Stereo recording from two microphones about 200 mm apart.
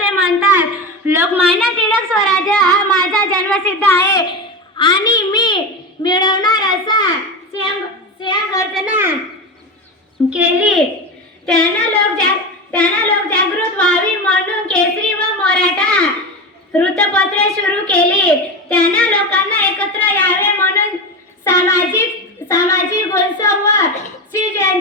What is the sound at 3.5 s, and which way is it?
A woman's voice, 10° left (ahead or behind).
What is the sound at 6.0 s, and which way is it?
Child singing, 20° left (ahead or behind).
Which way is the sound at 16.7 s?
5° left (ahead or behind).